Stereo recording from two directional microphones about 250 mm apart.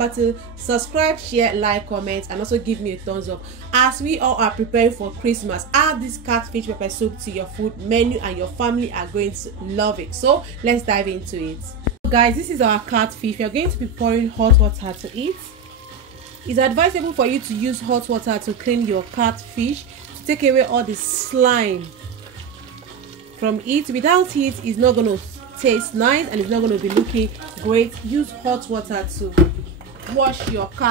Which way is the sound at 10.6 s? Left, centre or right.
Right.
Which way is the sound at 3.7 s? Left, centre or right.
Right.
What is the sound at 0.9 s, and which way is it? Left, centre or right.
A woman's voice, right.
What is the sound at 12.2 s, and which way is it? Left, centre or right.
A woman's voice, right.